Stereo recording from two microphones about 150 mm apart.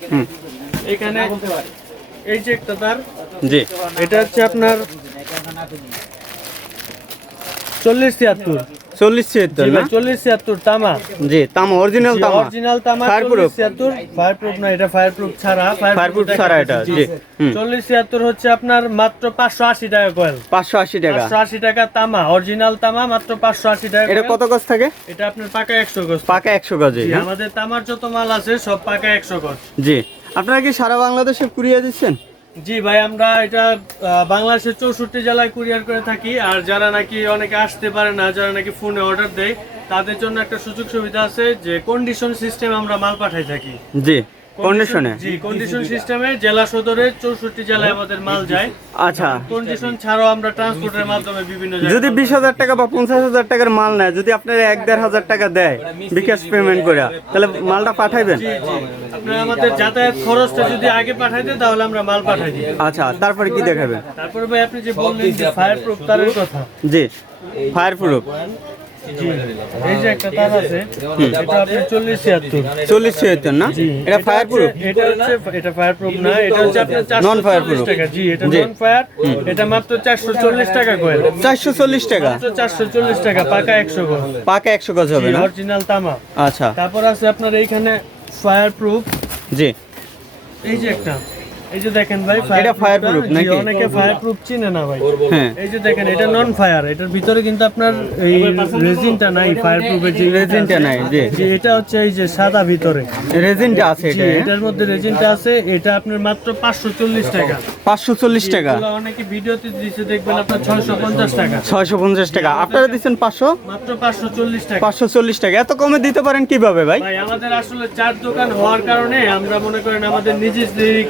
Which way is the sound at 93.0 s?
25° left (ahead or behind).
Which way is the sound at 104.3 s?
20° left (ahead or behind).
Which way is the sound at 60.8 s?
Centre (ahead or behind).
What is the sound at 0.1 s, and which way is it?
Speech, 10° right (ahead or behind).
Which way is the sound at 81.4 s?
Centre (ahead or behind).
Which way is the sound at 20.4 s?
10° right (ahead or behind).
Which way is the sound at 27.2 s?
10° left (ahead or behind).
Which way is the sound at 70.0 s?
10° left (ahead or behind).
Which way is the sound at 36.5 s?
Centre (ahead or behind).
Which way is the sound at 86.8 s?
25° right (ahead or behind).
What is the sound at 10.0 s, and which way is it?
Speech, 15° left (ahead or behind).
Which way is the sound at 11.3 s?
5° right (ahead or behind).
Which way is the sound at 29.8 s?
10° right (ahead or behind).